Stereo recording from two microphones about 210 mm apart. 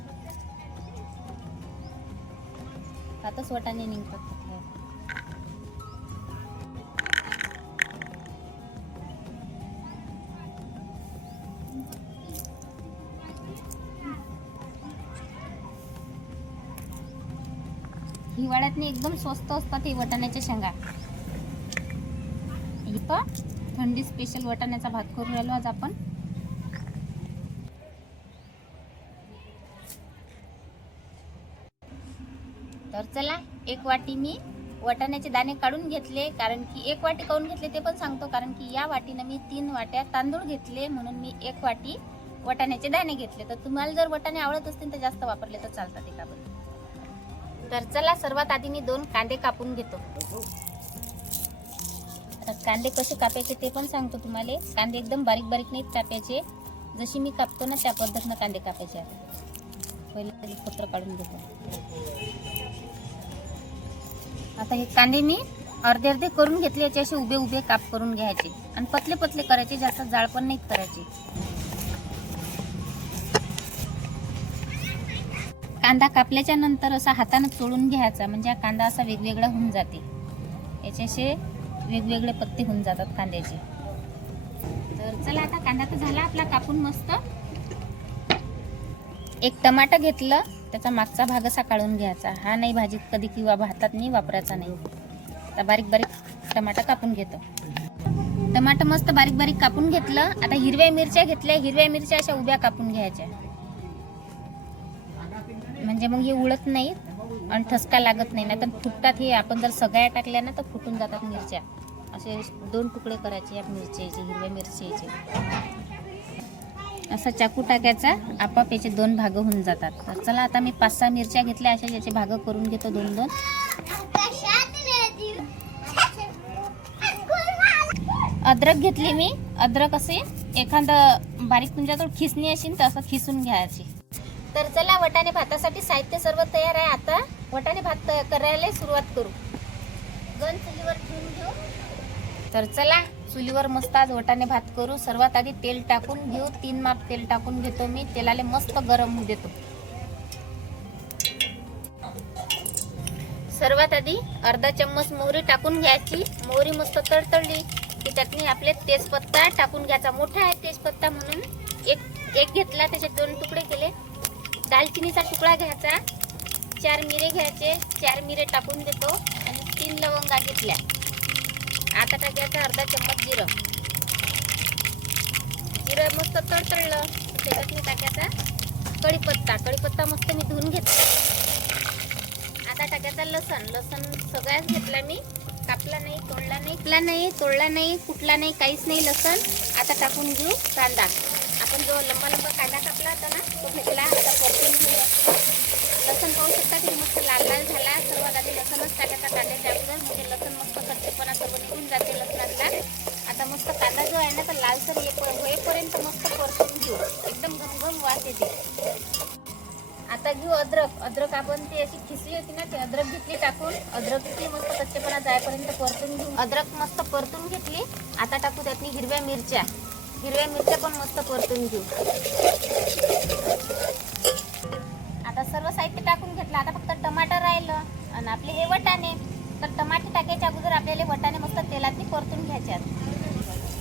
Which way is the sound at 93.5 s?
30° right (ahead or behind).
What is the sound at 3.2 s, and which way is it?
Speech, 15° right (ahead or behind).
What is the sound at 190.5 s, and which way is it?
Stir, 50° right (ahead or behind).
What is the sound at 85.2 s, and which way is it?
A woman's voice, 45° right (ahead or behind).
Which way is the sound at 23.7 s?
15° right (ahead or behind).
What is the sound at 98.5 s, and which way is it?
A woman's voice, 40° right (ahead or behind).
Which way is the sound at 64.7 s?
15° right (ahead or behind).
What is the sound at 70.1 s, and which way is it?
Speech, 10° right (ahead or behind).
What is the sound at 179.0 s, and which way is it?
Speech, 55° right (ahead or behind).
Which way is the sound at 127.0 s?
5° right (ahead or behind).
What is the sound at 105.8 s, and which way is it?
A woman's voice, 40° right (ahead or behind).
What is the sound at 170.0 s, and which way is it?
Speech, 55° right (ahead or behind).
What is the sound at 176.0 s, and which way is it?
Speech, 55° right (ahead or behind).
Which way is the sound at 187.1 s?
45° right (ahead or behind).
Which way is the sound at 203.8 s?
45° right (ahead or behind).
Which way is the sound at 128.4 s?
35° right (ahead or behind).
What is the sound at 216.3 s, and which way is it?
Speech, 10° left (ahead or behind).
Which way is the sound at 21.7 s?
35° right (ahead or behind).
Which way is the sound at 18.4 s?
15° right (ahead or behind).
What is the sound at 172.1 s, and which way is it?
Speech, 55° right (ahead or behind).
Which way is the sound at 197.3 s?
50° right (ahead or behind).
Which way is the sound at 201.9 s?
55° right (ahead or behind).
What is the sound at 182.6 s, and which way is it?
Speech, 55° right (ahead or behind).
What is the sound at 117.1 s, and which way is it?
A woman's voice, 35° right (ahead or behind).